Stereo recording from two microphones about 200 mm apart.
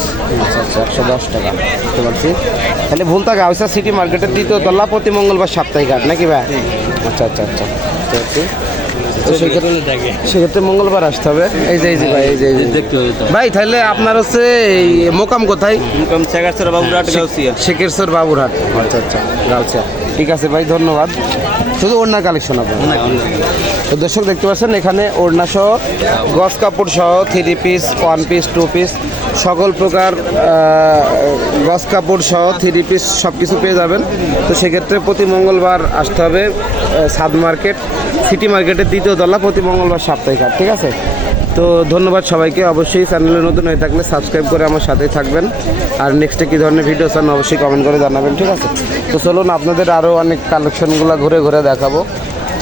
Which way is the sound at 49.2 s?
10° right (ahead or behind).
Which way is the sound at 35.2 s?
10° right (ahead or behind).